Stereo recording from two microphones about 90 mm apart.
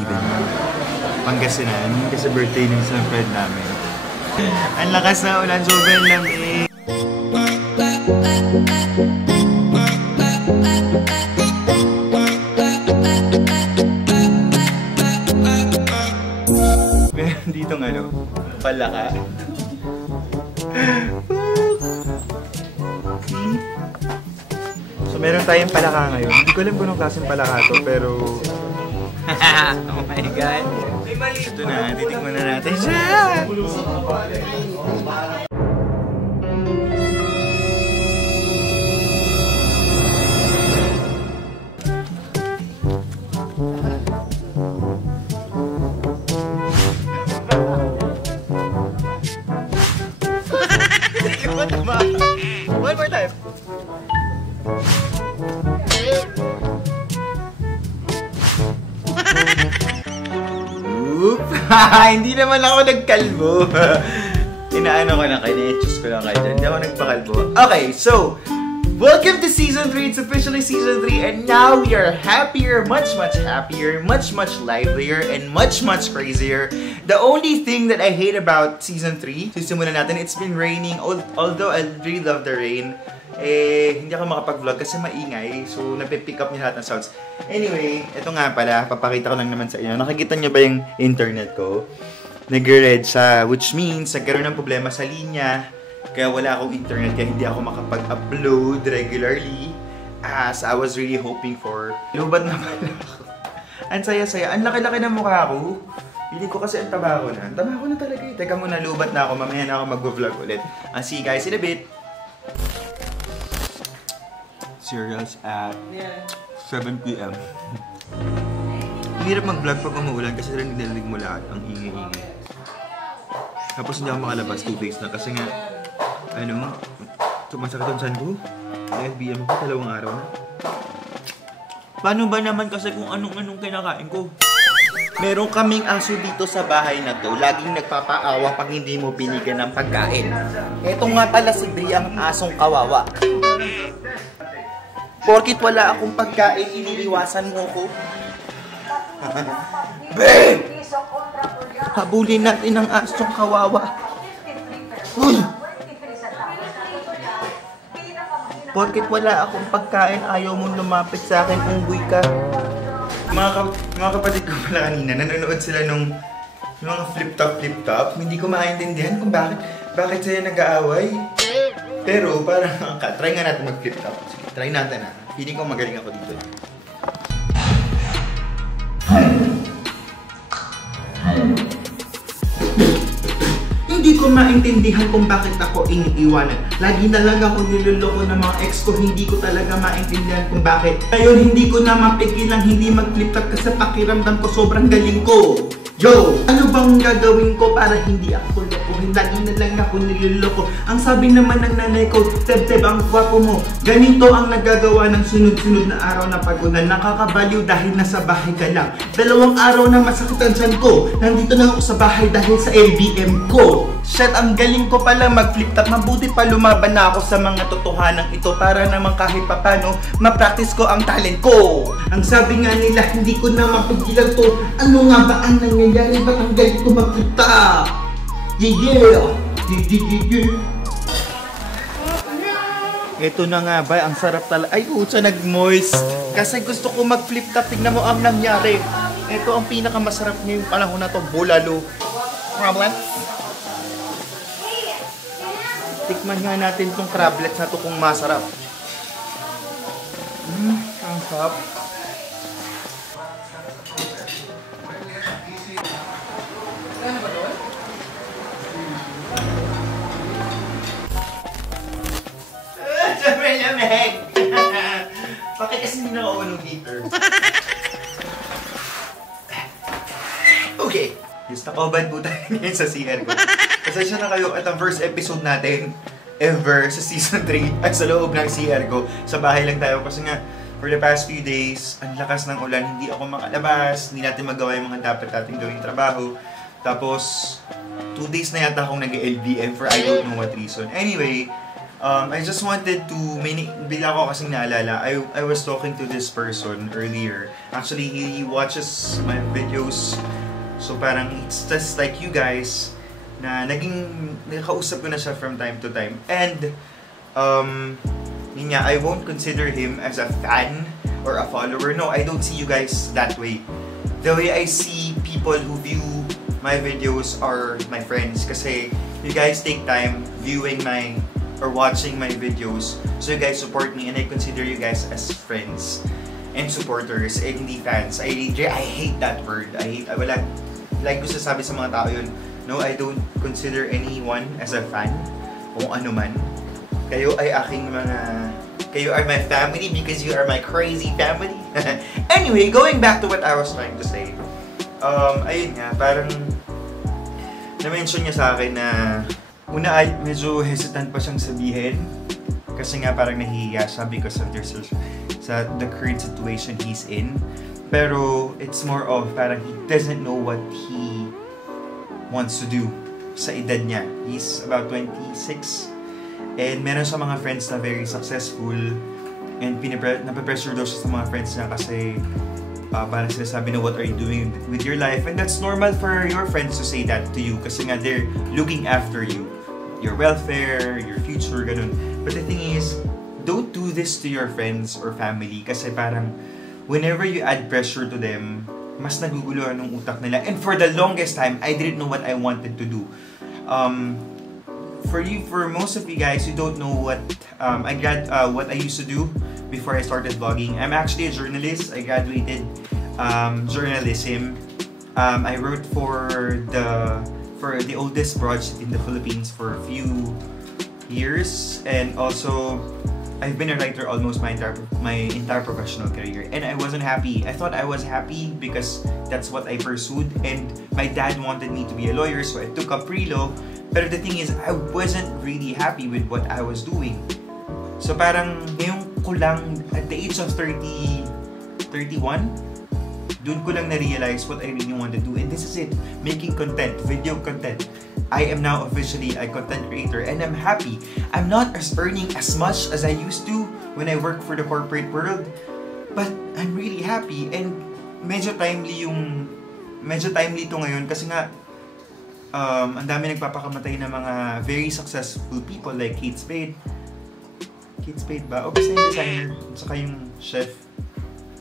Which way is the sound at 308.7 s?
10° right (ahead or behind).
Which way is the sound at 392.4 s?
5° right (ahead or behind).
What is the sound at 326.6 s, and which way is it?
Speech, 5° right (ahead or behind).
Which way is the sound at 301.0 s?
5° right (ahead or behind).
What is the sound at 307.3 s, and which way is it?
Speech, 5° left (ahead or behind).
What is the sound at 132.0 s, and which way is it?
A man's voice, 5° right (ahead or behind).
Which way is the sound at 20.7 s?
15° left (ahead or behind).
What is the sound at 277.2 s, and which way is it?
Speech, centre (ahead or behind).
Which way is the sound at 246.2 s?
10° right (ahead or behind).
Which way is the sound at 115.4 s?
10° right (ahead or behind).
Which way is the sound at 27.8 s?
25° right (ahead or behind).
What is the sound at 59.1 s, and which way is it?
Music, centre (ahead or behind).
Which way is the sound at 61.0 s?
20° right (ahead or behind).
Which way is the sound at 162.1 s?
10° right (ahead or behind).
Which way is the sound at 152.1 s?
Centre (ahead or behind).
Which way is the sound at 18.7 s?
5° left (ahead or behind).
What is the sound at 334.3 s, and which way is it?
Speech, 5° right (ahead or behind).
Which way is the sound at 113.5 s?
Centre (ahead or behind).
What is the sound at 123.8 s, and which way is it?
A man's voice, 5° right (ahead or behind).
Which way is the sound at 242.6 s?
20° left (ahead or behind).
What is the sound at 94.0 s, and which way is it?
Speech, centre (ahead or behind).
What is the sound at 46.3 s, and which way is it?
Music, centre (ahead or behind).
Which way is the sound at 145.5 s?
20° right (ahead or behind).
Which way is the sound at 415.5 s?
Centre (ahead or behind).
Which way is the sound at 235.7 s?
Centre (ahead or behind).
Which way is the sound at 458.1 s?
Centre (ahead or behind).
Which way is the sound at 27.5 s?
Centre (ahead or behind).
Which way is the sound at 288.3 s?
Centre (ahead or behind).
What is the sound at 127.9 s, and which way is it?
A man's voice, 15° right (ahead or behind).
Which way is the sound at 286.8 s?
10° right (ahead or behind).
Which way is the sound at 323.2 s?
5° right (ahead or behind).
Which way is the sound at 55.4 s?
Centre (ahead or behind).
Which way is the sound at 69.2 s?
10° right (ahead or behind).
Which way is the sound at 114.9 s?
5° right (ahead or behind).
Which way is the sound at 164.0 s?
Centre (ahead or behind).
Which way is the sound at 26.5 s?
20° right (ahead or behind).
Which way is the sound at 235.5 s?
10° right (ahead or behind).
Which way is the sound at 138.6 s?
15° right (ahead or behind).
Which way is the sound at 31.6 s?
10° right (ahead or behind).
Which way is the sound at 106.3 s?
25° right (ahead or behind).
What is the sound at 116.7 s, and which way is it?
A man's voice, 5° right (ahead or behind).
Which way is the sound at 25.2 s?
15° right (ahead or behind).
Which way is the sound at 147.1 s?
30° right (ahead or behind).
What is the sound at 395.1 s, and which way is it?
Speech, centre (ahead or behind).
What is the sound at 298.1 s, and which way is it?
Speech, 10° right (ahead or behind).